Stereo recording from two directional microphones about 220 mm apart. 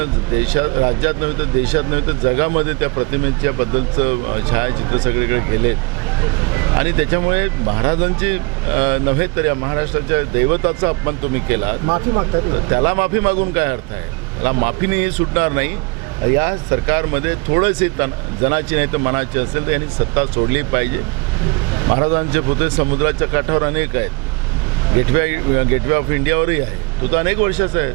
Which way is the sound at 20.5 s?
15° right (ahead or behind).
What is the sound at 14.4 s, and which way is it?
A man's voice, 25° right (ahead or behind).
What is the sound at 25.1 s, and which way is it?
A man's voice, 15° right (ahead or behind).